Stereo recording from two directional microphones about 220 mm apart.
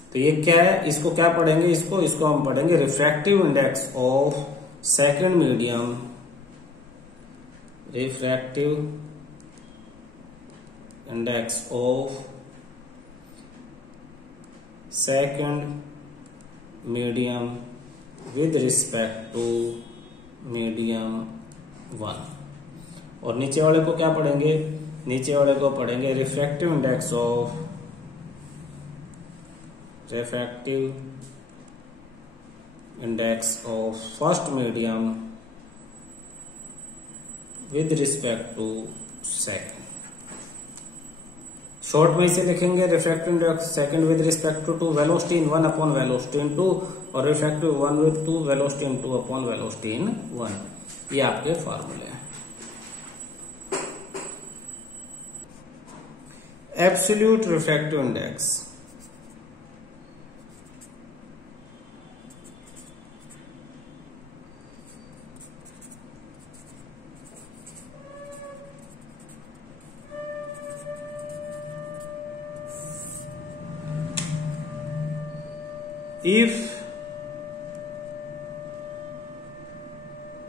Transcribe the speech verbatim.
तो ये क्या है, इसको क्या पढ़ेंगे, इसको इसको हम पढ़ेंगे refractive index of second medium, refractive index of second medium with respect to medium one. और नीचे वाले को क्या पढ़ेंगे, नीचे वाले को पढ़ेंगे refractive index of refractive index of first medium with respect to second. Short में इसे लिखेंगे refractive index second with respect to to velocity in one upon velocity in to, और refractive one with two velocity in two upon velocity in one. ये आपके फॉर्मूले हैं। Absolute refractive index, if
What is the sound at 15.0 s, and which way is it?
Speech, 20° right (ahead or behind).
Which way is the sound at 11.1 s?
20° right (ahead or behind).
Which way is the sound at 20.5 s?
20° right (ahead or behind).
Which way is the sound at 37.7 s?
20° right (ahead or behind).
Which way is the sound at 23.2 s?
20° right (ahead or behind).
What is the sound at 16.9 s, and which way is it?
Speech, 20° right (ahead or behind).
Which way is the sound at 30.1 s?
15° right (ahead or behind).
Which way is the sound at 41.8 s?
15° right (ahead or behind).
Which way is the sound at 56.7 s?
10° right (ahead or behind).